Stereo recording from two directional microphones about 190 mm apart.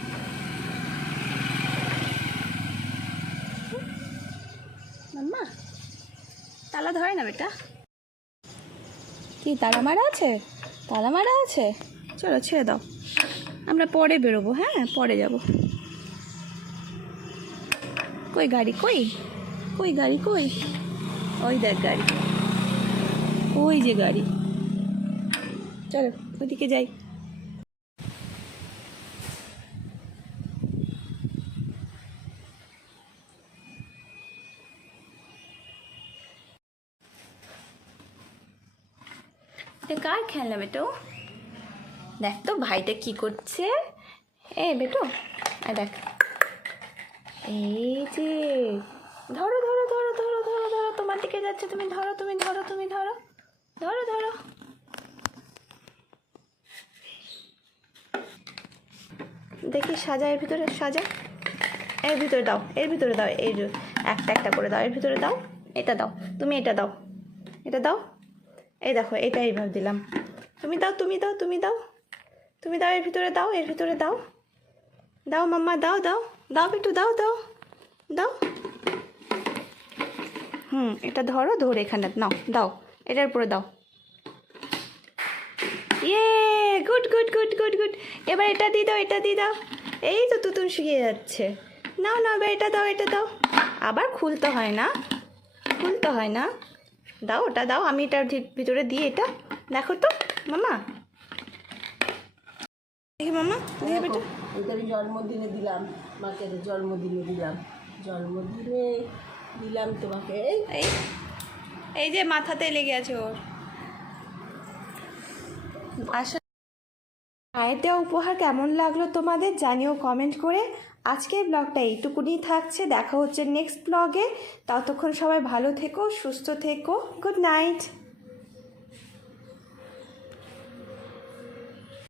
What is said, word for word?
মাম্মা তালা ধরে না বেটা, কি তালা মারা আছে? তালা মারা আছে, চলো ছেড়ে দাও, আমরা পরে বেরোবো। হ্যাঁ পরে যাব। কই গাড়ি, কই কই গাড়ি, কই? ওই দেখ গাড়ি, ওই যে গাড়ি, চলো ওইদিকে যাই। এটা কার খেলনা বেটো? দেখ তো ভাইটা কি করছে। এ বেটো দেখ, এই যে ধরো ধরো ধরো ধরো ধরো ধরো, তোমার দিকে যাচ্ছে, তুমি ধরো তুমি ধরো তুমি ধরো ধরো ধরো। দেখি সাজা, এর ভিতরে সাজা, এর ভিতরে দাও, এর ভিতরে দাও, এই একটা একটা করে দাও, এর ভিতরে দাও, এটা দাও, তুমি এটা দাও, এটা দাও, এই দেখো এটা এইভাবে দিলাম, তুমি দাও তুমি দাও তুমি দাও তুমি দাও, এর ভিতরে দাও, এর ভিতরে দাও, দাও মাম্মা দাও দাও দাও একটু দাও দাও দাও। হুম এটা ধরো, ধরে এখানে নাও, দাও এটার উপরে দাও। ইয়ে good good good good good. এবার এটা দিয়ে দাও, এটা দিয়ে দাও। এই তো তুতুন শিখে যাচ্ছে। নাও নাও এবার এটা দাও, এটা দাও। আবার খুলতে হয় না, খুলতে হয় না, দাও ওটা দাও, আমি এটার ভিতরে দিই। এটা দেখো তো মামা, দেখি মামা, দেখি বেটা, এটারই জন্মদিনে দিলাম, মাকে জন্মদিনে দিলাম, জন্মদিনে দিলাম তোমাকে। এই এই যে মাথাতে লেগে আছে ওর। আসলে মায়ের দেওয়া উপহার কেমন লাগলো তোমাদের জানিও কমেন্ট করে। আজকের ব্লগটা এইটুকুনি থাকছে, দেখা হচ্ছে নেক্সট ব্লগে। ততক্ষণ সবাই ভালো থেকো, সুস্থ থেকো, গুড নাইট।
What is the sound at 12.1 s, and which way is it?
A woman's voice, 45° right (ahead or behind).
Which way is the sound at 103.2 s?
Centre (ahead or behind).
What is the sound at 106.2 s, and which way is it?
Speech, 25° right (ahead or behind).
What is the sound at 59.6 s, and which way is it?
Speech, 5° left (ahead or behind).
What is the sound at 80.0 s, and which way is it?
Speech, 5° left (ahead or behind).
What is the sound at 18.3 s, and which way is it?
Speech, 45° right (ahead or behind).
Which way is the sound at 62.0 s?
5° left (ahead or behind).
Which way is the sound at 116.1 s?
Centre (ahead or behind).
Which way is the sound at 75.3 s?
5° left (ahead or behind).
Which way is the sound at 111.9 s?
Centre (ahead or behind).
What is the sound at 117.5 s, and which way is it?
A woman's voice, 20° left (ahead or behind).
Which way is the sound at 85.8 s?
10° left (ahead or behind).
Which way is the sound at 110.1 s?
40° right (ahead or behind).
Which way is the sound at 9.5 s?
20° right (ahead or behind).